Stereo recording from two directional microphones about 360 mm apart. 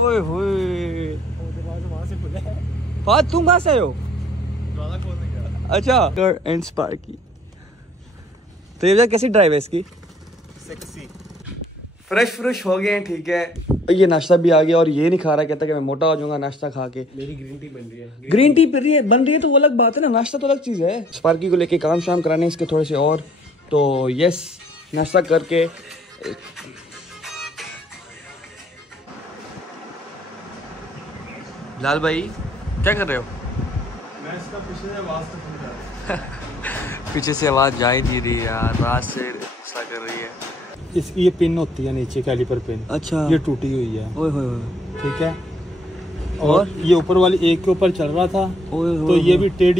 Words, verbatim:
ओए होए बात तुम कहाँ से आए हो? अच्छा एंड स्पार्की। तो ये कैसी ड्राइव है इसकी? सेक्सी। फ्रेश फ्रेश हो गए हैं, ठीक है। ये नाश्ता भी आ गया और ये नहीं खा रहा, कहता कि मैं मोटा हो जाऊंगा नाश्ता खा के। मेरी ग्रीन टी बन रही है। ग्रीन टी पी रही है, बन रही है तो वो अलग बात है ना, नाश्ता तो अलग चीज है। स्पार्की को लेके काम शाम कराने इसके थोड़े से और, तो यस नाश्ता करके लाल भाई क्या कर रहे हो? मैं इसका पीछे से आवाज पीछे से आवाज जा ही नहीं रही यार, रात से गुस्सा कर रही है। इसकी ये पिन होती है नीचे, कैलिपर पिन। अच्छा ये टूटी हुई है। ओए होए ठीक है। और, और ये ऊपर वाली एक के ऊपर चल रहा था, तो ये भी टेढ़ी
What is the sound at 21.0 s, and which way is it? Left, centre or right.
Speech, centre.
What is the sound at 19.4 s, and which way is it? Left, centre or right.
A man's voice, left.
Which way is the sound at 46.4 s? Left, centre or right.
Centre.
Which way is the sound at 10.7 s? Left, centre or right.
Centre.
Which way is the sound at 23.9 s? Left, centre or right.
Centre.